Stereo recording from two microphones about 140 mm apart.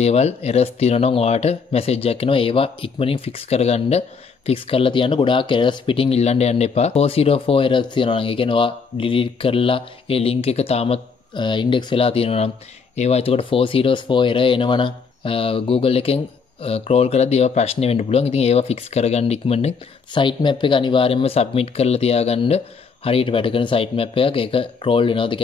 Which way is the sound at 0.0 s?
50° left (ahead or behind).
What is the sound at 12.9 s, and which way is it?
Speech, 50° left (ahead or behind).